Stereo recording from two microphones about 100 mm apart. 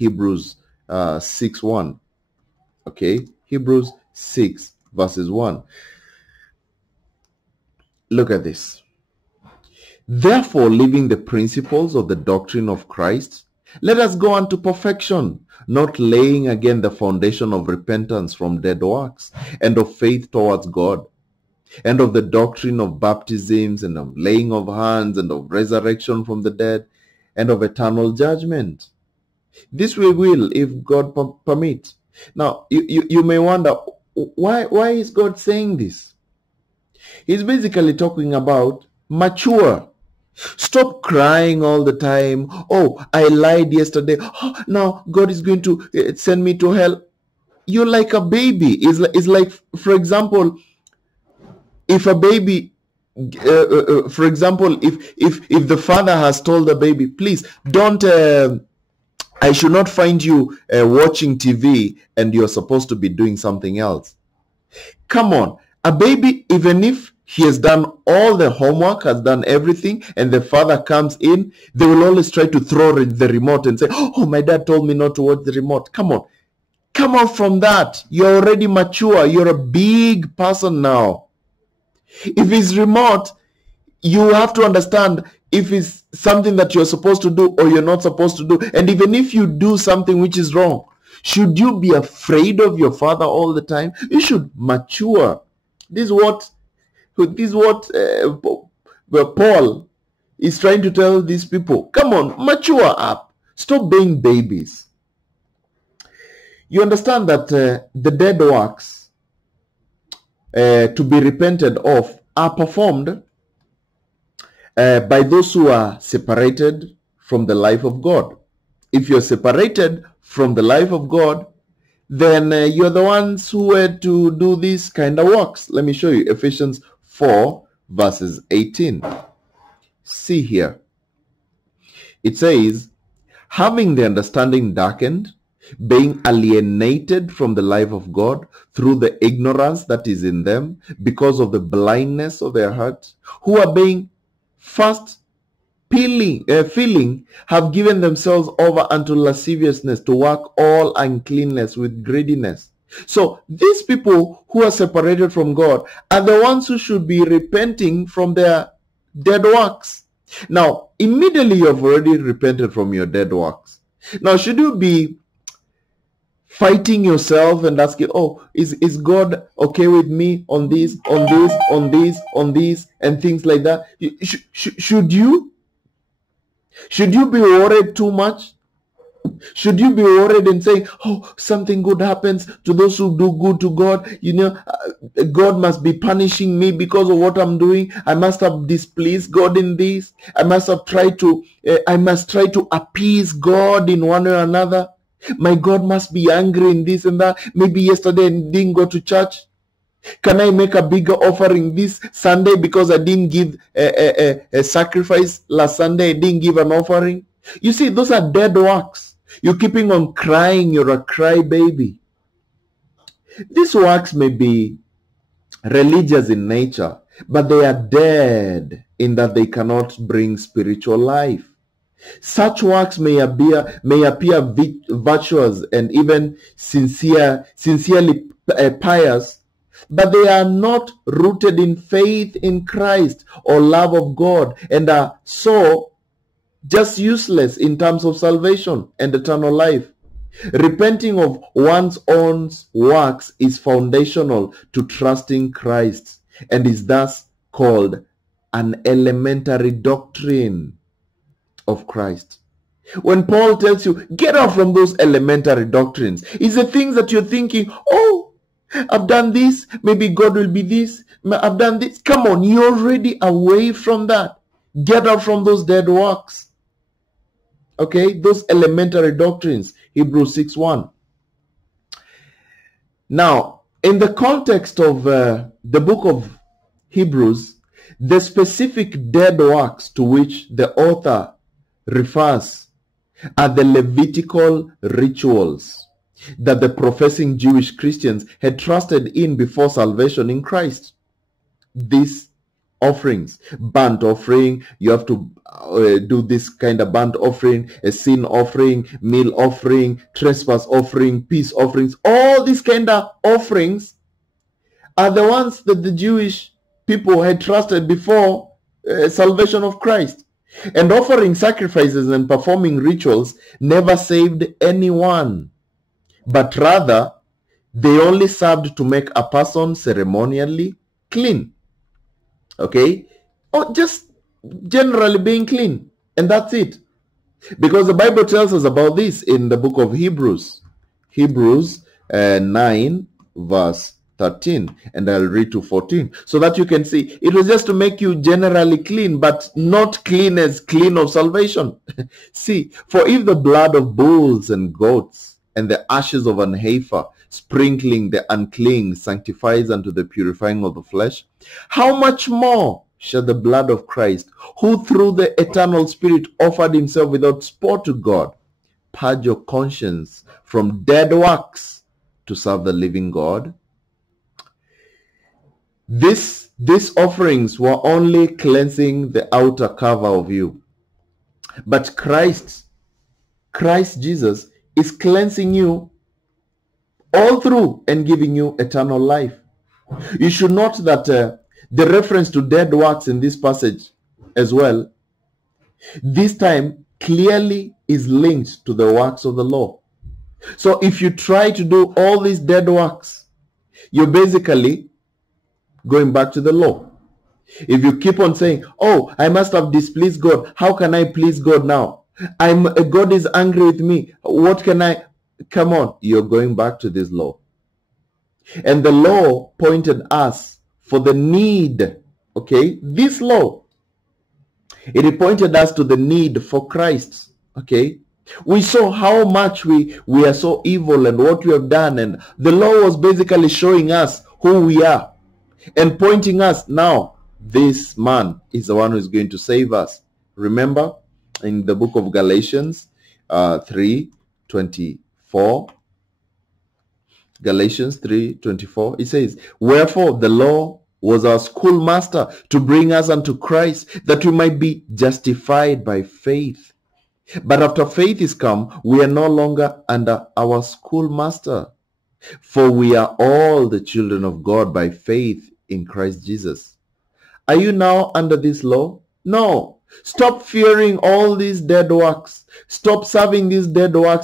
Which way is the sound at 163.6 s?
15° right (ahead or behind).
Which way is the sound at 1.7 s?
5° right (ahead or behind).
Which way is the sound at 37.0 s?
15° right (ahead or behind).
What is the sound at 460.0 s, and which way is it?
Speech, 15° right (ahead or behind).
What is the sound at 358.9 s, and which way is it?
Speech, 15° right (ahead or behind).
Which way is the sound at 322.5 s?
15° right (ahead or behind).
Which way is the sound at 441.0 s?
15° right (ahead or behind).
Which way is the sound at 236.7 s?
20° right (ahead or behind).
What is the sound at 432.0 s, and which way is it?
Speech, 10° right (ahead or behind).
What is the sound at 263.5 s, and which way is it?
Speech, 15° right (ahead or behind).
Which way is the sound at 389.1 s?
15° right (ahead or behind).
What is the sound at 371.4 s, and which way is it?
Speech, 15° right (ahead or behind).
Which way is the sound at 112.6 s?
10° right (ahead or behind).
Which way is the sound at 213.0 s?
20° right (ahead or behind).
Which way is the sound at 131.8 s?
15° right (ahead or behind).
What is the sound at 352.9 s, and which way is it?
Speech, 15° right (ahead or behind).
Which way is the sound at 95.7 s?
15° right (ahead or behind).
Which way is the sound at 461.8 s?
Centre (ahead or behind).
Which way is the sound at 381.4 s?
15° right (ahead or behind).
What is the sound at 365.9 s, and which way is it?
Speech, 15° right (ahead or behind).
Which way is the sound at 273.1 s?
10° right (ahead or behind).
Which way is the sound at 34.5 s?
15° right (ahead or behind).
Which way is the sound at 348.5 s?
15° right (ahead or behind).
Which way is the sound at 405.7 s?
5° right (ahead or behind).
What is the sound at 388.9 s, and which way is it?
Speech, centre (ahead or behind).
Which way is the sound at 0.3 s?
15° right (ahead or behind).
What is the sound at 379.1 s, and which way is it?
A man's voice, 15° right (ahead or behind).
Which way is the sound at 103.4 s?
15° right (ahead or behind).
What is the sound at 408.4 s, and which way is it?
Speech, 15° right (ahead or behind).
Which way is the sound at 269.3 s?
15° right (ahead or behind).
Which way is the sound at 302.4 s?
15° right (ahead or behind).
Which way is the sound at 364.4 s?
15° right (ahead or behind).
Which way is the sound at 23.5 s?
15° right (ahead or behind).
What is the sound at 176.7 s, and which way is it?
Speech, 15° right (ahead or behind).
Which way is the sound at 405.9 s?
20° right (ahead or behind).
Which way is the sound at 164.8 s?
10° right (ahead or behind).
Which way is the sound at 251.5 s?
15° right (ahead or behind).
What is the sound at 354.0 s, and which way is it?
Speech, 15° right (ahead or behind).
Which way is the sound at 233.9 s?
Centre (ahead or behind).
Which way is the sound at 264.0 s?
5° right (ahead or behind).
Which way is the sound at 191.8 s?
10° right (ahead or behind).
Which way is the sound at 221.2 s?
20° right (ahead or behind).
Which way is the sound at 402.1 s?
15° right (ahead or behind).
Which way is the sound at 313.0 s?
15° right (ahead or behind).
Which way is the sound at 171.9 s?
15° right (ahead or behind).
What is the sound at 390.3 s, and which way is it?
A man's voice, 15° right (ahead or behind).